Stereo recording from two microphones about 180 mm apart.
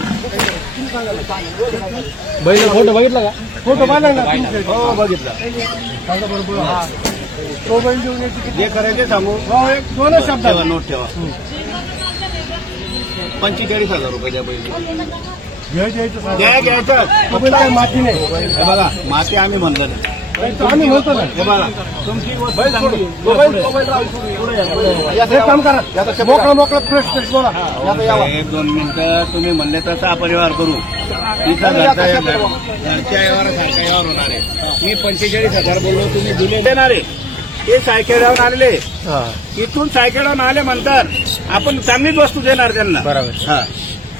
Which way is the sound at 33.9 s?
50° left (ahead or behind).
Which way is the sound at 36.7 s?
10° right (ahead or behind).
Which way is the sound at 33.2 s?
70° left (ahead or behind).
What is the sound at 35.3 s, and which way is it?
Speech, 50° left (ahead or behind).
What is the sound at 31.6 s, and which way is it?
A man's voice, 15° right (ahead or behind).